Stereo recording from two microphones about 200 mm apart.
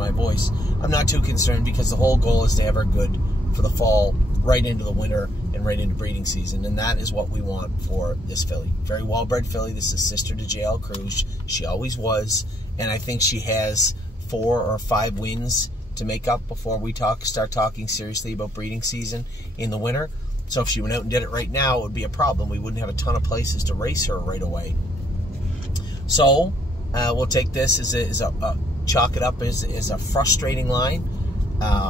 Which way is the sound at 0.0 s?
20° left (ahead or behind).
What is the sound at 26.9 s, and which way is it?
Speech, 20° left (ahead or behind).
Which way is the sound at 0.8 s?
20° left (ahead or behind).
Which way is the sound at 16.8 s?
20° left (ahead or behind).